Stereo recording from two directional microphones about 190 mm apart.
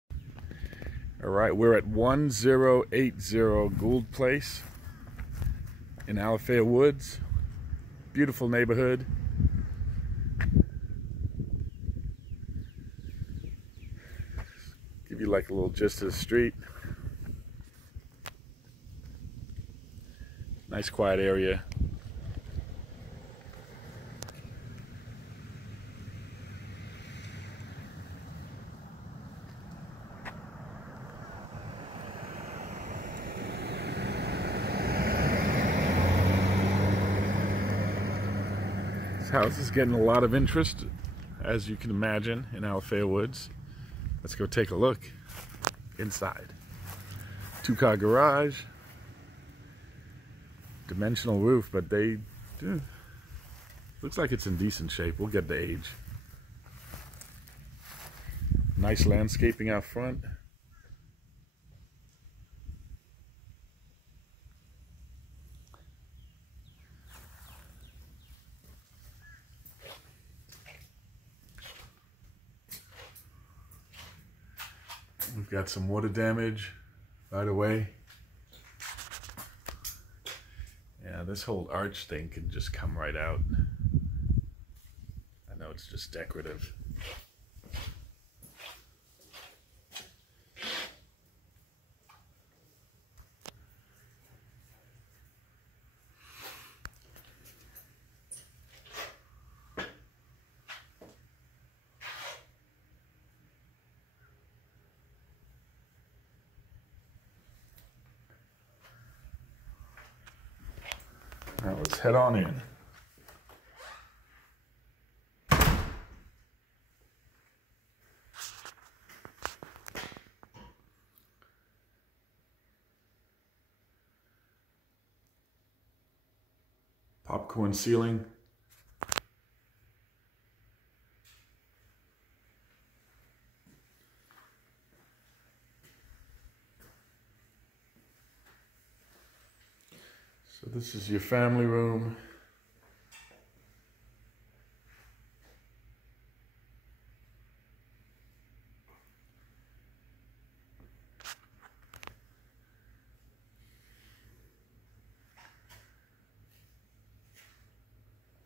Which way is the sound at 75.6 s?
15° right (ahead or behind).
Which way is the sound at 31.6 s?
25° right (ahead or behind).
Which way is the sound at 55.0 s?
15° right (ahead or behind).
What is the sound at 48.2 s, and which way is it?
Speech, 20° right (ahead or behind).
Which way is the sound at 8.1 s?
Centre (ahead or behind).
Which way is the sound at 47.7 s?
10° right (ahead or behind).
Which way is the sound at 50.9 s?
15° right (ahead or behind).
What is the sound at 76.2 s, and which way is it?
Speech, centre (ahead or behind).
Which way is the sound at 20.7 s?
5° right (ahead or behind).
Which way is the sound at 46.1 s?
15° right (ahead or behind).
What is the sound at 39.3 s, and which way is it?
Speech, 5° right (ahead or behind).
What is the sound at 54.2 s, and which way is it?
Speech, 25° right (ahead or behind).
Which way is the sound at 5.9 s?
5° right (ahead or behind).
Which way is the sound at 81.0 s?
Centre (ahead or behind).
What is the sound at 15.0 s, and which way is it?
Speech, 5° right (ahead or behind).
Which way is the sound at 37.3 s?
45° right (ahead or behind).